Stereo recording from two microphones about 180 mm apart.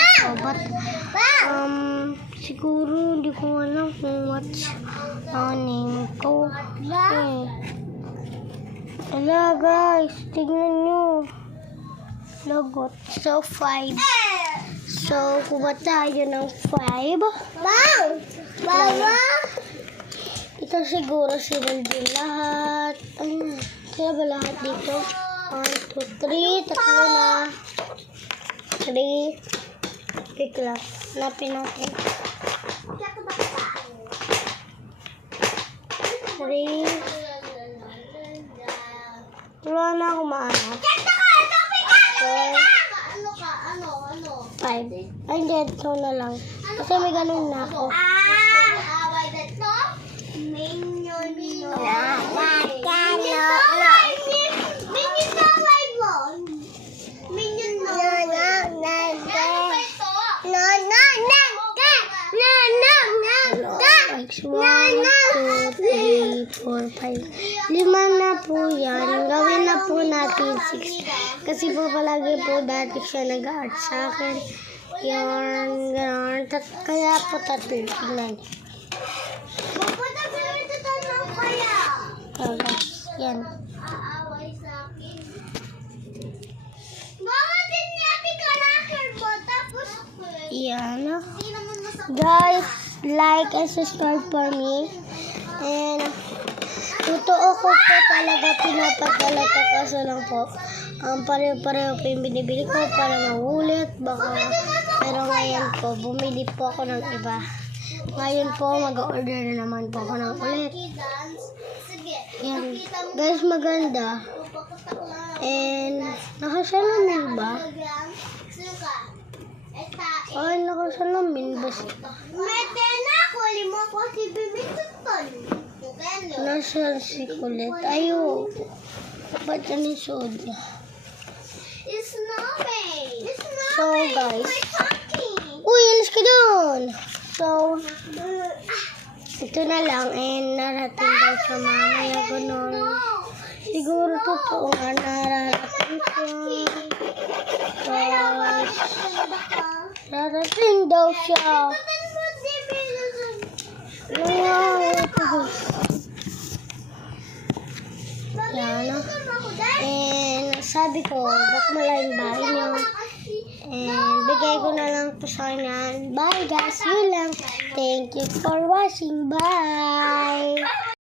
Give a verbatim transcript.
Oh, but, um, siguro hindi ko alam kung what's ang name ko. Eh. Ala guys, tignan nyo. Logot. So, five. So, kuha tayo ng five. Bang! Baba! Ito siguro sila din lahat. Ay, sila ba lahat dito? one, two, three. Tatlo na. three. Pick lang. Hanapin natin. three. Wala na ako maanap. four. five. Ay, hindi. Ito na lang. Kasi may ganun na ako. one, two, three, four, five. Lima na po yan. Gawin na po natin six. Kasi po palagi po dati siya nag-art sa akin. Yan, yan. Kaya po tatlo. Tignan. Oh, guys. Yan. Yan. Guys, like and subscribe for me. And totoo ko po talaga pinapadala ko, kaso lang po um, pareho-pareho po yung binibili ko para maulit baka. Pero ngayon po bumili po ako ng iba. Ngayon po mag-order na naman po ako ng ulit. Yan guys, maganda. And nakasalamin ba? Ay, nakasalamin ba siya? Nasaan si Kulit? Ayo. Ba't yan yung suod niya? So, guys. Uy, alis ka doon. So, ito na lang. And narating daw sa mamaya. Ganon. Siguro totoo nga narating siya. Guys. Narating daw siya. Wow, yan. And sabi ko, baka malaking bahay niyo. And bigay ko na lang po sa kanya. Bye guys, yun lang. Thank you for watching. Bye.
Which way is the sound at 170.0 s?
20° right (ahead or behind).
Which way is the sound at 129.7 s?
25° right (ahead or behind).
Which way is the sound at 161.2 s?
15° right (ahead or behind).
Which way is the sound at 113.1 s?
20° right (ahead or behind).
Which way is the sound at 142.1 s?
15° right (ahead or behind).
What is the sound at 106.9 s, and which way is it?
A child's voice, 15° right (ahead or behind).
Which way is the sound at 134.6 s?
35° left (ahead or behind).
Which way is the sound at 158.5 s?
25° right (ahead or behind).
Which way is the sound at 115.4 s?
15° right (ahead or behind).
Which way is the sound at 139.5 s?
15° right (ahead or behind).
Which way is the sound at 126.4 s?
15° right (ahead or behind).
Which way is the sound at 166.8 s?
20° right (ahead or behind).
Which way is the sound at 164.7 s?
15° right (ahead or behind).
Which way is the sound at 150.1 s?
15° right (ahead or behind).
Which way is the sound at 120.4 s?
15° right (ahead or behind).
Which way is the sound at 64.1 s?
15° right (ahead or behind).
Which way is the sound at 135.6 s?
20° right (ahead or behind).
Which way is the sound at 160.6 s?
15° right (ahead or behind).